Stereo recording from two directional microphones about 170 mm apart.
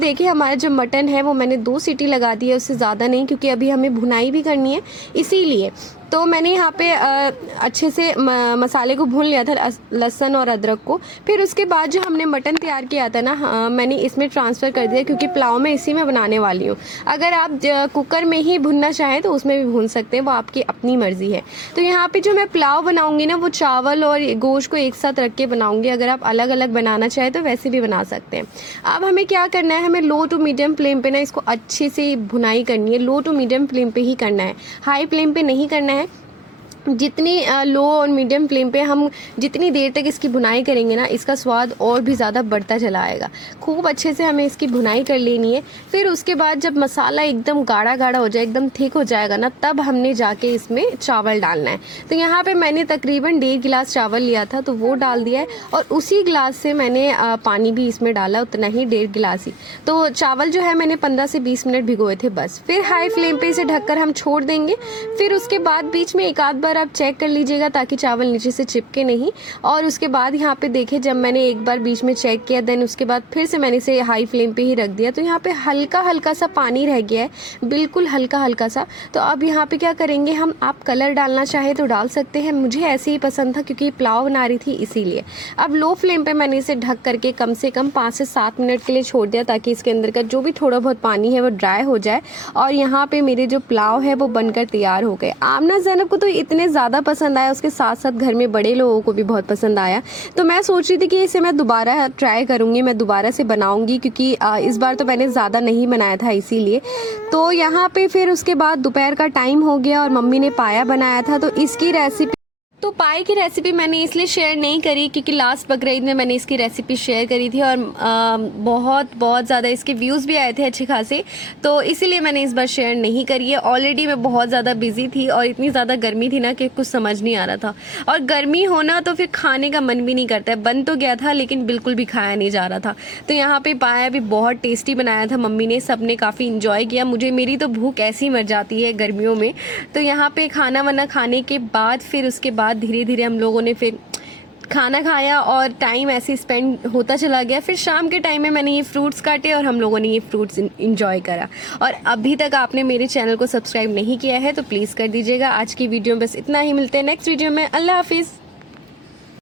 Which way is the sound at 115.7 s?
20° right (ahead or behind).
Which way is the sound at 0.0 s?
25° right (ahead or behind).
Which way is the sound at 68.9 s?
25° right (ahead or behind).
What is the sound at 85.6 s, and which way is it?
A woman's voice, 25° right (ahead or behind).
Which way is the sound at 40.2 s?
25° right (ahead or behind).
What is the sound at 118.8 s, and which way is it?
A woman's voice, 20° right (ahead or behind).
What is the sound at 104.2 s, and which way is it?
A woman's voice, 20° right (ahead or behind).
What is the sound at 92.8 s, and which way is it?
A woman's voice, 20° right (ahead or behind).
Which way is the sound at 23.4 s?
20° right (ahead or behind).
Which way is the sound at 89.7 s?
5° left (ahead or behind).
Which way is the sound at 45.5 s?
25° right (ahead or behind).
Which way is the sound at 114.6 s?
25° left (ahead or behind).